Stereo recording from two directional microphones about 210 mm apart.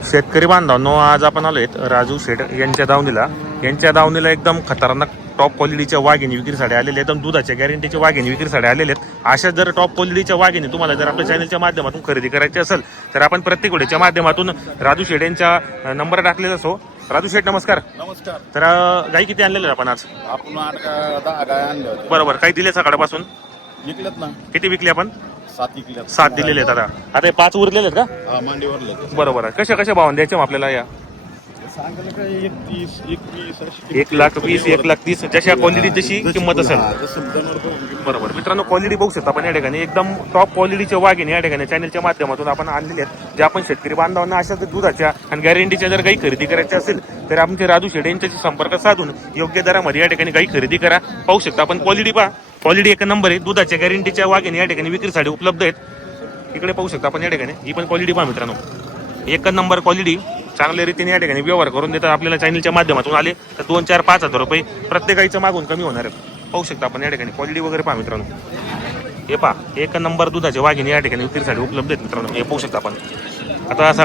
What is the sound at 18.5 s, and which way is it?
A man's voice, 15° right (ahead or behind).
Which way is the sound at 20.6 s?
10° right (ahead or behind).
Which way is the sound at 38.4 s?
10° right (ahead or behind).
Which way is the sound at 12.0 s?
10° right (ahead or behind).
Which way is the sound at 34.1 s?
Centre (ahead or behind).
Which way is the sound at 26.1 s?
15° right (ahead or behind).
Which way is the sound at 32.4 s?
35° left (ahead or behind).